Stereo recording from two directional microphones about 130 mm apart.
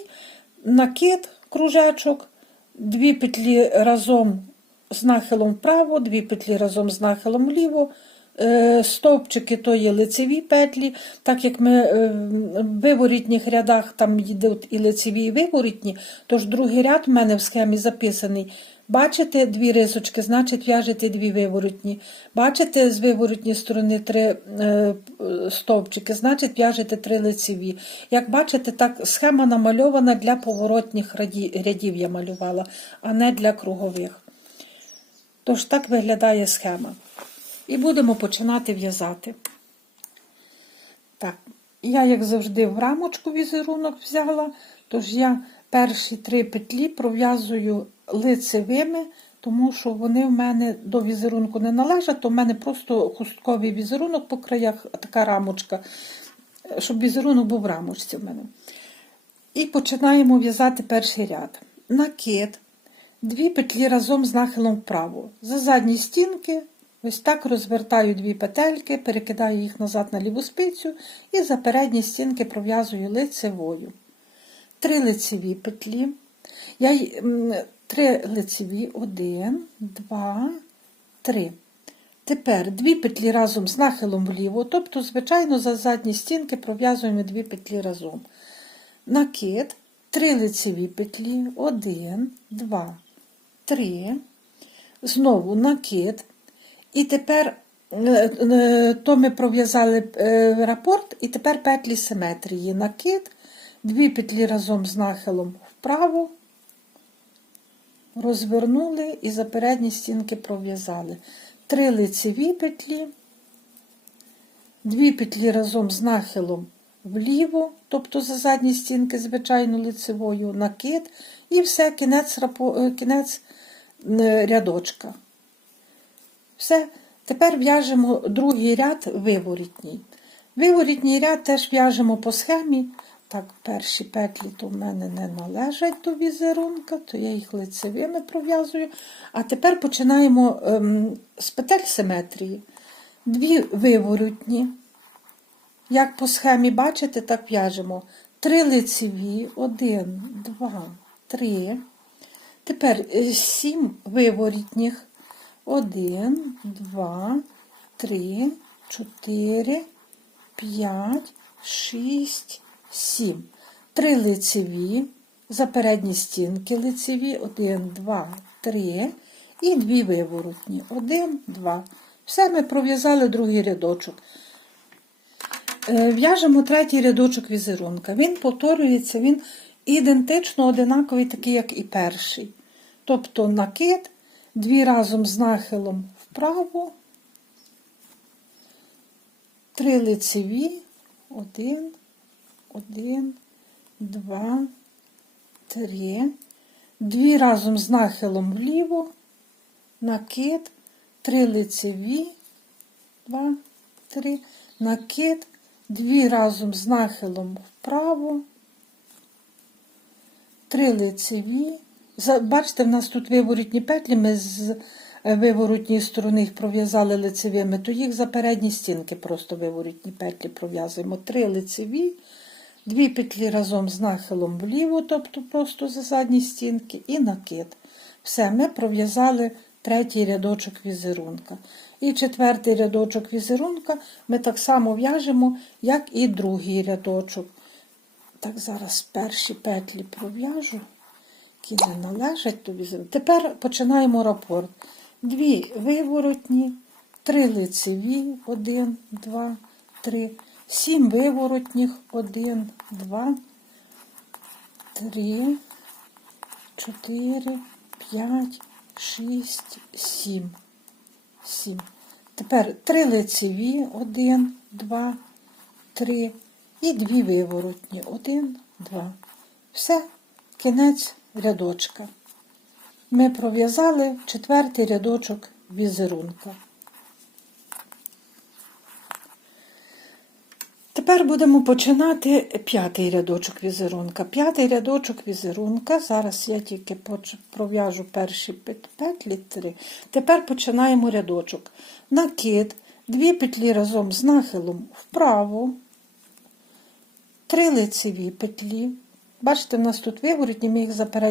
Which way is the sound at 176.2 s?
40° left (ahead or behind).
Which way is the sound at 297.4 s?
35° left (ahead or behind).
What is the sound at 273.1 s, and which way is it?
Speech, 30° left (ahead or behind).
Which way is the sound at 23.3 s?
45° left (ahead or behind).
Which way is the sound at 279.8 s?
30° left (ahead or behind).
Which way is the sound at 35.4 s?
50° left (ahead or behind).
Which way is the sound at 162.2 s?
40° left (ahead or behind).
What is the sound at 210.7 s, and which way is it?
Speech, 35° left (ahead or behind).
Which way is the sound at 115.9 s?
35° left (ahead or behind).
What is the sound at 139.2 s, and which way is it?
A woman's voice, 40° left (ahead or behind).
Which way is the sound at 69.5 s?
35° left (ahead or behind).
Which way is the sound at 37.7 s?
40° left (ahead or behind).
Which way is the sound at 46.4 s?
35° left (ahead or behind).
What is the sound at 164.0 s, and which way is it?
Speech, 30° left (ahead or behind).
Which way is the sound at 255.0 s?
35° left (ahead or behind).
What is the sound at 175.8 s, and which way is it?
Speech, 30° left (ahead or behind).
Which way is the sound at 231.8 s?
35° left (ahead or behind).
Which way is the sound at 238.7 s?
35° left (ahead or behind).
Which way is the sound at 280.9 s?
40° left (ahead or behind).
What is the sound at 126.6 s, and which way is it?
A woman's voice, 40° left (ahead or behind).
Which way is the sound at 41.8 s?
30° left (ahead or behind).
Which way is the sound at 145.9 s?
30° left (ahead or behind).